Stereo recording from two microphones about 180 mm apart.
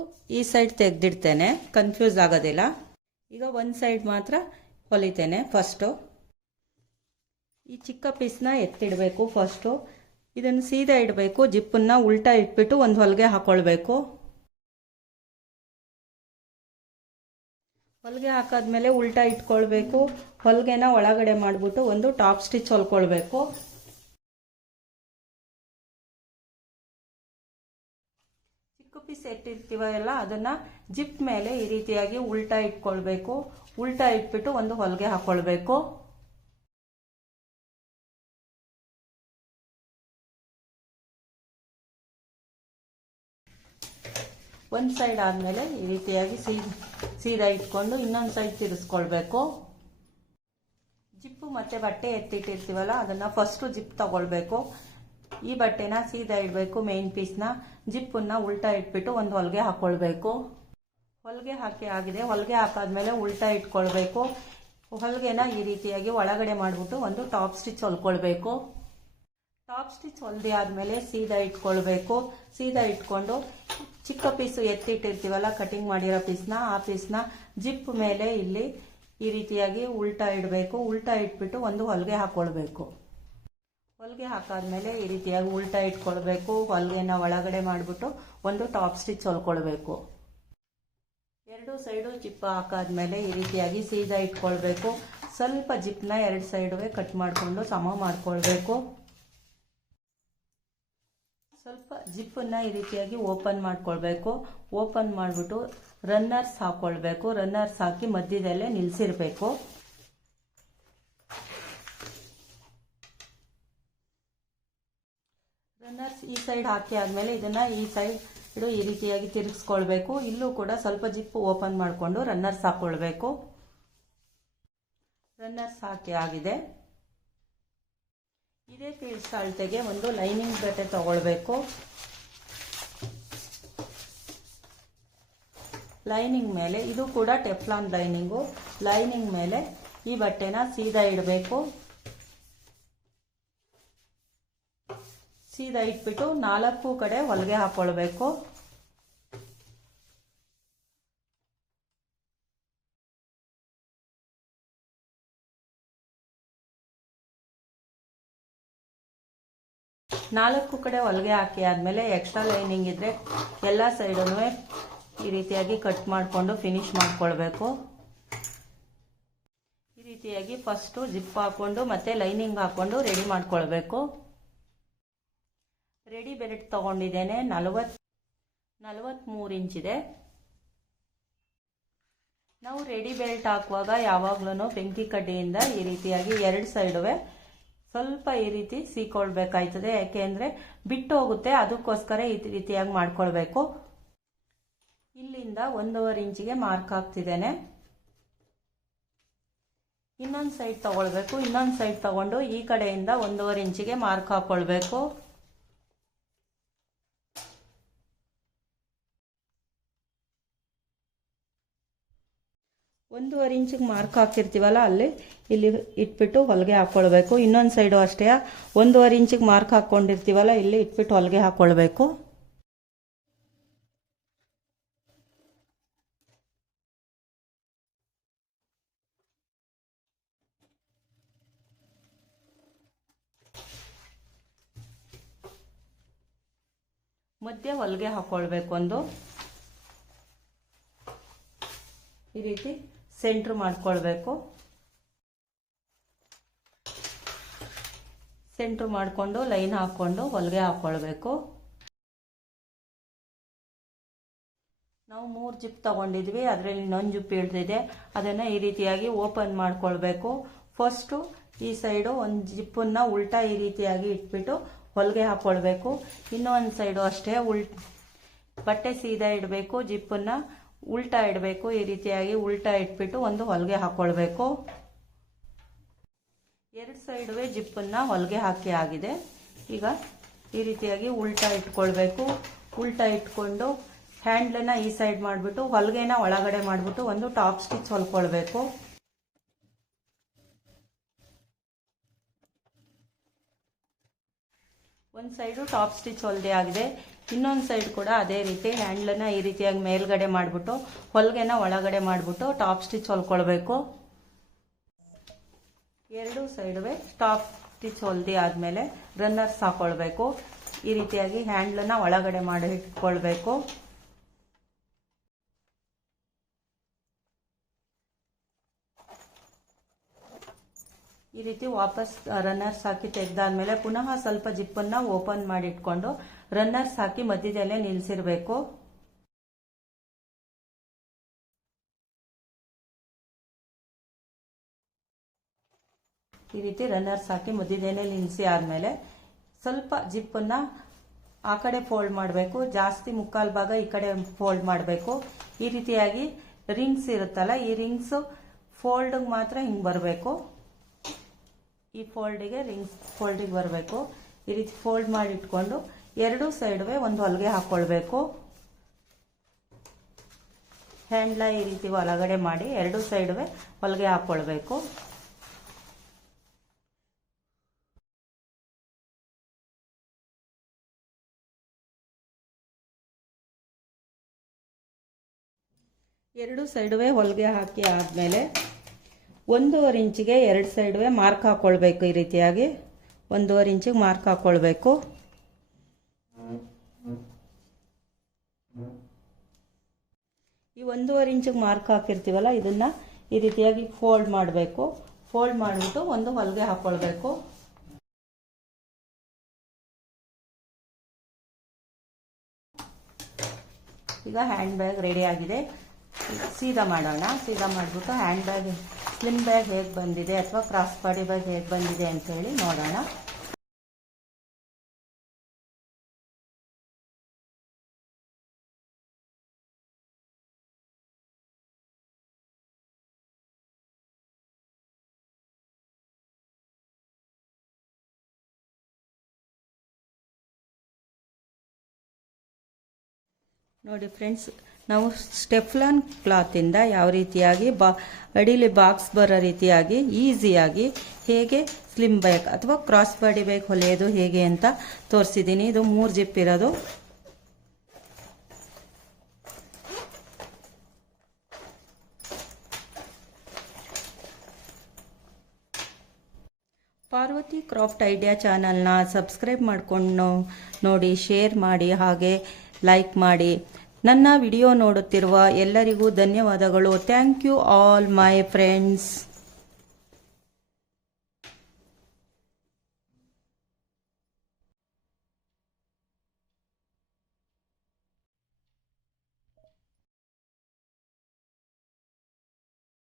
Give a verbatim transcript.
ಈ side ತೆಗೆದಿಡ್ತೇನೆ, confuse ಆಗೋದಿಲ್ಲ. ಈಗ ಒಂದು ಸೈಡ್ ಮಾತ್ರ ಹೊಲಿತೇನೆ. ಫಸ್ಟು ಈ ಚಿಕ್ಕ ಪೀಸ್ನ ಎತ್ತಿಡಬೇಕು. ಫಸ್ಟು ಇದನ್ನು ಸೀದಾ ಇಡಬೇಕು, ಜಿಪ್ಪನ್ನು ಉಲ್ಟಾ ಇಟ್ಬಿಟ್ಟು ಒಂದು ಹೊಲಿಗೆ ಹಾಕೊಳ್ಬೇಕು. ಹೊಲಿಗೆ ಹಾಕಾದ್ಮೇಲೆ ಉಲ್ಟಾ ಇಟ್ಕೊಳ್ಬೇಕು. ಹೊಲಿಗೆನ ಒಳಗಡೆ ಮಾಡಿಬಿಟ್ಟು ಒಂದು ಟಾಪ್ ಸ್ಟಿಚ್ ಹೊಲ್ಕೊಳ್ಬೇಕು. ಚಿಕ್ಕ ಪೀಸ್ ಎಟ್ಟಿರ್ತೀವಲ್ಲ ಅದನ್ನು ಜಿಪ್ ಮೇಲೆ ಈ ರೀತಿಯಾಗಿ ಉಲ್ಟಾ ಇಟ್ಕೊಳ್ಬೇಕು. ಉಲ್ಟಾ ಇಟ್ಬಿಟ್ಟು ಒಂದು ಹೊಲಿಗೆ ಹಾಕೊಳ್ಬೇಕು. ಒಂದು ಸೈಡ್ ಆದಮೇಲೆ ಈ ರೀತಿಯಾಗಿ ಸೀದಾ ಸೀದಾ ಇಟ್ಕೊಂಡು ಇನ್ನೊಂದು ಸೈಡ್ ತಿರ್ಸ್ಕೊಳ್ಬೇಕು. ಜಿಪ್ಪು ಮತ್ತು ಬಟ್ಟೆ ಎತ್ತಿಟ್ಟಿರ್ತೀವಲ್ಲ ಅದನ್ನು ಫಸ್ಟು ಜಿಪ್ ತಗೊಳ್ಬೇಕು. ಈ ಬಟ್ಟೆನ ಸೀದಾ ಇಡಬೇಕು, ಮೇನ್ ಪೀಸ್ನ. ಜಿಪ್ಪನ್ನು ಉಲ್ಟಾ ಇಟ್ಬಿಟ್ಟು ಒಂದು ಹೊಲಿಗೆ ಹಾಕ್ಕೊಳ್ಬೇಕು. ಹೊಲಿಗೆ ಹಾಕಿ ಆಗಿದೆ. ಹೊಲಿಗೆ ಹಾಕಾದ್ಮೇಲೆ ಉಲ್ಟಾ ಇಟ್ಕೊಳ್ಬೇಕು. ಹೊಲಿಗೆನ ಈ ರೀತಿಯಾಗಿ ಒಳಗಡೆ ಮಾಡಿಬಿಟ್ಟು ಒಂದು ಟಾಪ್ ಸ್ಟಿಚ್ ಹೊಲ್ಕೊಳ್ಬೇಕು. ಟಾಪ್ ಸ್ಟಿಚ್ ಹೊಲ್ದಿ ಆದಮೇಲೆ ಸೀದಾ ಇಟ್ಕೊಳ್ಬೇಕು. ಸೀದಾ ಇಟ್ಕೊಂಡು ಚಿಕ್ಕ ಪೀಸು ಎತ್ತಿಟ್ಟಿರ್ತೀವಲ್ಲ ಕಟಿಂಗ್ ಮಾಡಿರೋ ಪೀಸ್ನ, ಆ ಪೀಸ್ನ ಜಿಪ್ ಮೇಲೆ ಇಲ್ಲಿ ಈ ರೀತಿಯಾಗಿ ಉಲ್ಟಾ ಇಡಬೇಕು. ಉಲ್ಟಾ ಇಟ್ಬಿಟ್ಟು ಒಂದು ಹೊಲಿಗೆ ಹಾಕ್ಕೊಳ್ಬೇಕು. ಹೊಲಿಗೆ ಹಾಕಾದ್ಮೇಲೆ ಈ ರೀತಿಯಾಗಿ ಉಲ್ಟಾ ಇಟ್ಕೊಳ್ಬೇಕು. ಹೊಲಿಗೆನ ಒಳಗಡೆ ಮಾಡಿಬಿಟ್ಟು ಒಂದು ಟಾಪ್ ಸ್ಟಿಚ್ ಹೊಲ್ಕೊಳ್ಬೇಕು. ಎರಡು ಸೈಡು ಜಿಪ್ ಹಾಕಾದ್ಮೇಲೆ ಈ ರೀತಿಯಾಗಿ ಸೀದಾ ಇಟ್ಕೊಳ್ಬೇಕು. ಸ್ವಲ್ಪ ಜಿಪ್ನ ಎರಡು ಸೈಡುವೆ ಕಟ್ ಮಾಡಿಕೊಂಡು ಸಮ ಮಾಡ್ಕೊಳ್ಬೇಕು. ಸ್ವಲ್ಪ ಜಿಪ್ಪನ್ನು ಈ ರೀತಿಯಾಗಿ ಓಪನ್ ಮಾಡ್ಕೊಳ್ಬೇಕು. ಓಪನ್ ಮಾಡಿಬಿಟ್ಟು ರನ್ನರ್ಸ್ ಹಾಕ್ಕೊಳ್ಬೇಕು. ರನ್ನರ್ಸ್ ಹಾಕಿ ಮಧ್ಯದಲ್ಲೇ ನಿಲ್ಲಿಸಿರ್ಬೇಕು. ರನ್ನರ್ಸ್ ಈ ಸೈಡ್ ಹಾಕಿ ಆದಮೇಲೆ ಇದನ್ನು ಈ ಸೈಡ್ ಈ ರೀತಿಯಾಗಿ ತಿರುಗಿಸ್ಕೊಳ್ಬೇಕು. ಇಲ್ಲೂ ಕೂಡ ಸ್ವಲ್ಪ ಜಿಪ್ಪು ಓಪನ್ ಮಾಡಿಕೊಂಡು ರನ್ನರ್ಸ್ ಹಾಕ್ಕೊಳ್ಬೇಕು. ರನ್ನರ್ಸ್ ಹಾಕಿ ಆಗಿದೆ. ಇದೇ ಪೀಸ್ ಅಳತೆಗೆ ಒಂದು ಲೈನಿಂಗ್ ಬಟ್ಟೆ ತಗೊಳ್ಬೇಕು. ಲೈನಿಂಗ್ ಮೇಲೆ ಇದು ಕೂಡ ಟೆಫ್ಲಾನ್ ಲೈನಿಂಗು. ಲೈನಿಂಗ್ ಮೇಲೆ ಈ ಬಟ್ಟೆನ ಸೀದಾ ಇಡಬೇಕು. ಸೀದಾ ಇಟ್ಬಿಟ್ಟು ನಾಲ್ಕು ಕಡೆ ಹೊಲಿಗೆ ಹಾಕೊಳ್ಬೇಕು. ನಾಲ್ಕು ಕಡೆ ಹೊಲಿಗೆ ಹಾಕಿ ಆದಮೇಲೆ ಎಕ್ಸ್ಟ್ರಾ ಲೈನಿಂಗ್ ಇದ್ದರೆ ಎಲ್ಲ ಸೈಡೂ ಈ ರೀತಿಯಾಗಿ ಕಟ್ ಮಾಡಿಕೊಂಡು ಫಿನಿಶ್ ಮಾಡ್ಕೊಳ್ಬೇಕು. ಈ ರೀತಿಯಾಗಿ ಫಸ್ಟು ಜಿಪ್ ಹಾಕ್ಕೊಂಡು ಮತ್ತೆ ಲೈನಿಂಗ್ ಹಾಕ್ಕೊಂಡು ರೆಡಿ ಮಾಡ್ಕೊಳ್ಬೇಕು. Ready belt ತೊಗೊಂಡಿದ್ದೇನೆ. ನಲವತ್ತು ನಲವತ್ತ್ಮೂರು ಇಂಚಿದೆ. ನಾವು ರೆಡಿ ಬೆಲ್ಟ್ ಹಾಕುವಾಗ ಯಾವಾಗಲೂ ಬೆಂಕಿ ಕಡ್ಡಿಯಿಂದ ಈ ರೀತಿಯಾಗಿ ಎರಡು ಸೈಡುವೆ ಸ್ವಲ್ಪ ಈ ರೀತಿ ಸೀಕೊಳ್ಬೇಕಾಯ್ತದೆ. ಯಾಕೆಂದರೆ ಬಿಟ್ಟು ಹೋಗುತ್ತೆ, ಅದಕ್ಕೋಸ್ಕರ ಈ ರೀತಿಯಾಗಿ ಮಾಡ್ಕೊಳ್ಬೇಕು. ಇಲ್ಲಿಂದ ಒಂದೂವರೆ ಇಂಚಿಗೆ ಮಾರ್ಕ್ ಹಾಕ್ತಿದ್ದೇನೆ. ಇನ್ನೊಂದು ಸೈಡ್ ತಗೊಳ್ಬೇಕು. ಇನ್ನೊಂದು ಸೈಡ್ ತಗೊಂಡು ಈ ಕಡೆಯಿಂದ ಒಂದೂವರೆ ಇಂಚಿಗೆ ಮಾರ್ಕ್ ಹಾಕೊಳ್ಬೇಕು. ಒಂದೂವರೆ ಇಂಚಿಗೆ ಮಾರ್ಕ್ ಹಾಕಿರ್ತೀವಲ್ಲ ಅಲ್ಲಿ ಇಲ್ಲಿ ಇಟ್ಬಿಟ್ಟು ಹೊಲಿಗೆ ಹಾಕ್ಕೊಳ್ಬೇಕು. ಇನ್ನೊಂದು ಸೈಡು ಅಷ್ಟೇ ಒಂದೂವರೆ ಇಂಚಿಗೆ ಮಾರ್ಕ್ ಹಾಕ್ಕೊಂಡಿರ್ತೀವಲ್ಲ ಇಲ್ಲಿ ಇಟ್ಬಿಟ್ಟು ಹೊಲಿಗೆ ಹಾಕ್ಕೊಳ್ಬೇಕು. ಮಧ್ಯೆ ಹೊಲಿಗೆ ಹಾಕ್ಕೊಳ್ಬೇಕು. ಒಂದು ಈ ರೀತಿ ಸೆಂಟ್ರ್ ಮಾಡ್ಕೊಳ್ಬೇಕು. ಸೆಂಟ್ರ್ ಮಾಡಿಕೊಂಡು ಲೈನ್ ಹಾಕ್ಕೊಂಡು ಹೊಲಿಗೆ ಹಾಕ್ಕೊಳ್ಬೇಕು. ನಾವು ಮೂರು ಜಿಪ್ ತಗೊಂಡಿದ್ವಿ, ಅದರಲ್ಲಿ ಇನ್ನೊಂದು ಜಿಪ್ ಇಳಿದಿದೆ. ಅದನ್ನು ಈ ರೀತಿಯಾಗಿ ಓಪನ್ ಮಾಡ್ಕೊಳ್ಬೇಕು. ಫಸ್ಟು ಈ ಸೈಡು ಒಂದು ಜಿಪ್ಪನ್ನು ಉಲ್ಟಾ ಈ ರೀತಿಯಾಗಿ ಇಟ್ಬಿಟ್ಟು ಹೊಲಿಗೆ ಹಾಕ್ಕೊಳ್ಬೇಕು. ಇನ್ನೊಂದು ಸೈಡು ಅಷ್ಟೇ ಉಲ್ ಬಟ್ಟೆ ಸೀದಾ ಇಡಬೇಕು, ಜಿಪ್ಪನ್ನು ಉಲ್ಟಾ ಇಡಬೇಕು. ಈ ರೀತಿಯಾಗಿ ಉಲ್ಟಾ ಇಟ್ಬಿಟ್ಟು ಒಂದು ಹೊಲಿಗೆ ಹಾಕ್ಕೊಳ್ಬೇಕು. ಎರಡು ಸೈಡುವೆ ಜಿಪ್ಪನ್ನು ಹೊಲಿಗೆ ಹಾಕಿ ಆಗಿದೆ. ಈಗ ಈ ರೀತಿಯಾಗಿ ಉಲ್ಟಾ ಇಟ್ಕೊಳ್ಬೇಕು. ಉಲ್ಟಾ ಇಟ್ಕೊಂಡು ಹ್ಯಾಂಡ್ಲನ್ನ ಈ ಸೈಡ್ ಮಾಡಿಬಿಟ್ಟು ಹೊಲಿಗೆನ ಒಳಗಡೆ ಮಾಡಿಬಿಟ್ಟು ಒಂದು ಟಾಪ್ ಸ್ಟಿಚ್ ಹೊಲ್ಕೊಳ್ಬೇಕು. ಒಂದು ಸೈಡು ಟಾಪ್ ಸ್ಟಿಚ್ ಹೊಲಿದೆ ಆಗಿದೆ. ಇನ್ನೊಂದು ಸೈಡ್ ಕೂಡ ಅದೇ ರೀತಿ ಹ್ಯಾಂಡ್ಲನ್ನ ಈ ರೀತಿಯಾಗಿ ಮೇಲ್ಗಡೆ ಮಾಡಿಬಿಟ್ಟು ಹೊಲಿಗೆನ ಒಳಗಡೆ ಮಾಡಿಬಿಟ್ಟು ಟಾಪ್ ಸ್ಟಿಚ್ ಹೊಲ್ಕೊಳ್ಬೇಕು. ಎರಡು ಸೈಡುವೆ ಟಾಪ್ ಸ್ಟಿಚ್ ಹೊಲ್ದಿ ಆದಮೇಲೆ ರನ್ನರ್ಸ್ ಹಾಕೊಳ್ಬೇಕು. ಈ ರೀತಿಯಾಗಿ ಹ್ಯಾಂಡ್ಲನ್ನ ಒಳಗಡೆ ಮಾಡಿ ಇಟ್ಕೊಳ್ಬೇಕು. ಈ ರೀತಿ ವಾಪಸ್ ರನ್ನರ್ಸ್ ಹಾಕಿ ತೆಗೆದಾದ್ಮೇಲೆ ಪುನಃ ಸ್ವಲ್ಪ ಜಿಪ್ಪನ್ನು ಓಪನ್ ಮಾಡಿ ಇಟ್ಕೊಂಡು ರನ್ನರ್ಸ್ ಹಾಕಿ ಮಧ್ಯದಲ್ಲೇ ನಿಲ್ಲಿಸಿರ್ಬೇಕು. ಈ ರೀತಿ ರನ್ನರ್ಸ್ ಹಾಕಿ ಮಧ್ಯದಲ್ಲೇ ನಿಲ್ಲಿಸಿ ಆದ್ಮೇಲೆ ಸ್ವಲ್ಪ ಜಿಪ್ಪನ್ನು ಆ ಕಡೆ ಫೋಲ್ಡ್ ಮಾಡಬೇಕು. ಜಾಸ್ತಿ ಮುಕ್ಕಾಲು ಭಾಗ ಈ ಕಡೆ ಫೋಲ್ಡ್ ಮಾಡಬೇಕು. ಈ ರೀತಿಯಾಗಿ ರಿಂಗ್ಸ್ ಇರುತ್ತಲ್ಲ, ಈ ರಿಂಗ್ಸ್ ಫೋಲ್ಡ್ ಮಾತ್ರ ಹಿಂಗೆ ಬರಬೇಕು. ಈ ಫೋಲ್ಡಿಗೆ ರಿಂಗ್ಸ್ ಫೋಲ್ಡಿಗೆ ಬರಬೇಕು. ಈ ರೀತಿ ಫೋಲ್ಡ್ ಮಾಡಿ ಇಟ್ಕೊಂಡು ಎರಡೂ ಸೈಡ್ವೆ ಒಂದು ಹೊಲಿಗೆ ಹಾಕ್ಕೊಳ್ಬೇಕು. ಹ್ಯಾಂಡ್ಲ ಈ ರೀತಿ ಒಳಗಡೆ ಮಾಡಿ ಎರಡೂ ಸೈಡ್ವೆ ಹೊಲಿಗೆ ಹಾಕ್ಕೊಳ್ಬೇಕು. ಎರಡು ಸೈಡುವೆ ಹೊಲಿಗೆ ಹಾಕಿ ಆದಮೇಲೆ ಒಂದೂವರೆ ಇಂಚಿಗೆ ಎರಡು ಸೈಡುವೆ ಮಾರ್ಕ್ ಹಾಕ್ಕೊಳ್ಬೇಕು. ಈ ರೀತಿಯಾಗಿ ಒಂದೂವರೆ ಇಂಚಿಗೆ ಮಾರ್ಕ್ ಹಾಕ್ಕೊಳ್ಬೇಕು. ಈ ಒಂದೂವರೆ ಇಂಚಿಗೆ ಮಾರ್ಕ್ ಹಾಕಿರ್ತೀವಲ್ಲ, ಇದನ್ನು ಈ ರೀತಿಯಾಗಿ ಫೋಲ್ಡ್ ಮಾಡಬೇಕು. ಫೋಲ್ಡ್ ಮಾಡಿಬಿಟ್ಟು ಒಂದು ಹೊಲಿಗೆ ಹಾಕ್ಕೊಳ್ಬೇಕು. ಈಗ ಹ್ಯಾಂಡ್ ಬ್ಯಾಗ್ ರೆಡಿ ಆಗಿದೆ. ಸೀದಾ ಮಾಡೋಣ. ಸೀದಾ ಮಾಡಿಬಿಟ್ಟು ಹ್ಯಾಂಡ್ ಬ್ಯಾಗ್ ಸ್ಲಿಮ್ ಬ್ಯಾಗ್ ಹೇಗೆ ಬಂದಿದೆ ಅಥವಾ ಕ್ರಾಸ್ ಬಾಡಿ ಬ್ಯಾಗ್ ಹೇಗೆ ಬಂದಿದೆ ಅಂತ ಹೇಳಿ ನೋಡೋಣ. ನೋಡಿ ಫ್ರೆಂಡ್ಸ್, ನಾವು ಸ್ಟೆಫ್ಲಾನ್ ಕ್ಲಾತಿಂದ ಯಾವ ರೀತಿಯಾಗಿ ಬಾ ಅಡಿಲಿ ಬಾಕ್ಸ್ ಬರೋ ರೀತಿಯಾಗಿ ಈಸಿಯಾಗಿ ಹೇಗೆ ಸ್ಲಿಮ್ ಬ್ಯಾಗ್ ಅಥವಾ ಕ್ರಾಸ್ ಬಾಡಿ ಬ್ಯಾಗ್ ಹೊಲಿಯೋದು ಹೇಗೆ ಅಂತ ತೋರಿಸಿದ್ದೀನಿ. ಇದು ಮೂರು ಜಿಪ್ ಇರೋದು. ಪಾರ್ವತಿ ಕ್ರಾಫ್ಟ್ ಐಡಿಯಾ ಚಾನಲ್ನ ಸಬ್ಸ್ಕ್ರೈಬ್ ಮಾಡಿಕೊಂಡು ನೋಡಿ, ಶೇರ್ ಮಾಡಿ, ಹಾಗೆ ಲೈಕ್ ಮಾಡಿ. ನನ್ನ ವಿಡಿಯೋ ನೋಡುತ್ತಿರುವ ಎಲ್ಲರಿಗೂ ಧನ್ಯವಾದಗಳು. Thank you all my friends.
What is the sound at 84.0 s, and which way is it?
Speech, 15° right (ahead or behind).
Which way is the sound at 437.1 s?
55° right (ahead or behind).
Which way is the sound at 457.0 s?
60° right (ahead or behind).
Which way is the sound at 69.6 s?
15° right (ahead or behind).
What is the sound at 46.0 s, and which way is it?
Speech, 20° right (ahead or behind).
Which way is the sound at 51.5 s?
20° right (ahead or behind).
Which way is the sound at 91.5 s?
10° right (ahead or behind).